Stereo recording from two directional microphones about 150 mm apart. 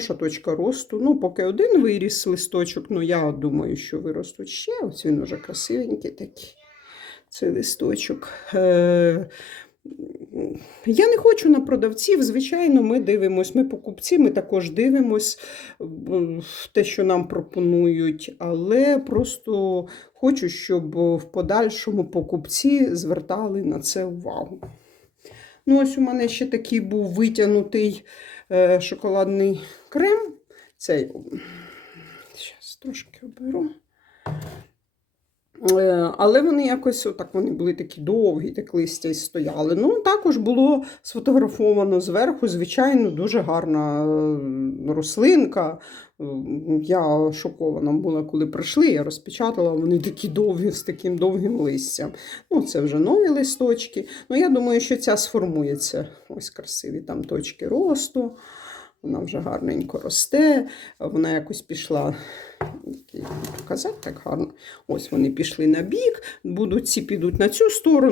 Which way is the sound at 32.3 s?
35° left (ahead or behind).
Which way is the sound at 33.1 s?
50° left (ahead or behind).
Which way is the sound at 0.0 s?
20° left (ahead or behind).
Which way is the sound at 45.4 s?
20° left (ahead or behind).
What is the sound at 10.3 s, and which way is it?
Speech, 70° left (ahead or behind).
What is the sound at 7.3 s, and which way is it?
Speech, 45° left (ahead or behind).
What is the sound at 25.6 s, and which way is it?
Speech, 90° left.